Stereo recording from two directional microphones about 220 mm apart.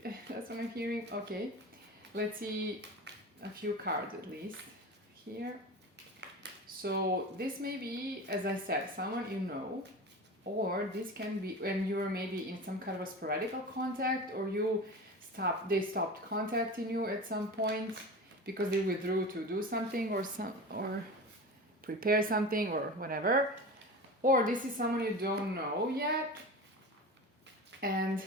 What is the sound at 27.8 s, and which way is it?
Speech, 40° right (ahead or behind).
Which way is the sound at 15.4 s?
45° right (ahead or behind).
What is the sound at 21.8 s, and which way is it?
Speech, 40° right (ahead or behind).